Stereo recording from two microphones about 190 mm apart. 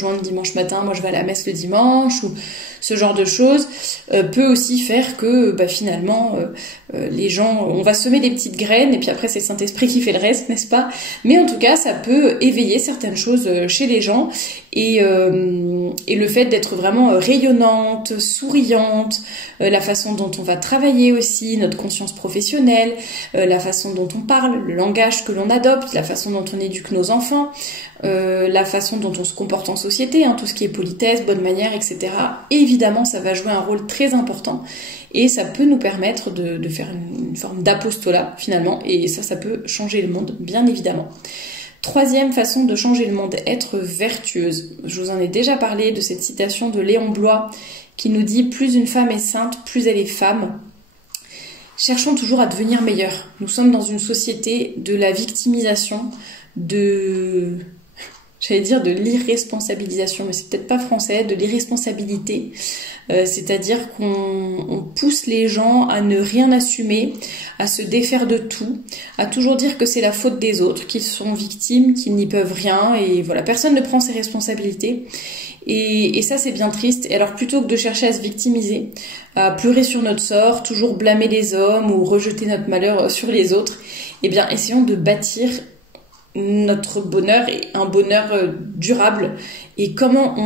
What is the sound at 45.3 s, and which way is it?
Speech, 50° right (ahead or behind).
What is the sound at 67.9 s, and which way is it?
Speech, 50° right (ahead or behind).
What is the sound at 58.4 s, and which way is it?
Speech, 50° right (ahead or behind).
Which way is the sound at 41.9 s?
50° right (ahead or behind).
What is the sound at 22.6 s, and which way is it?
Speech, 50° right (ahead or behind).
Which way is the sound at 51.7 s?
45° right (ahead or behind).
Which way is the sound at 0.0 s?
45° right (ahead or behind).